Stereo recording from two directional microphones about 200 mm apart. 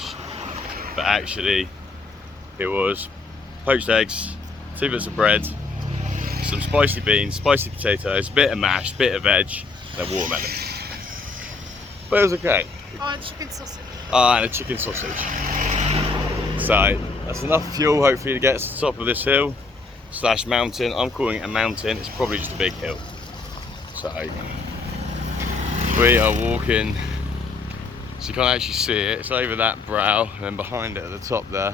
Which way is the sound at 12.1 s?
10° right (ahead or behind).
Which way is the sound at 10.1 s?
40° right (ahead or behind).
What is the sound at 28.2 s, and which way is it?
Speech, 5° right (ahead or behind).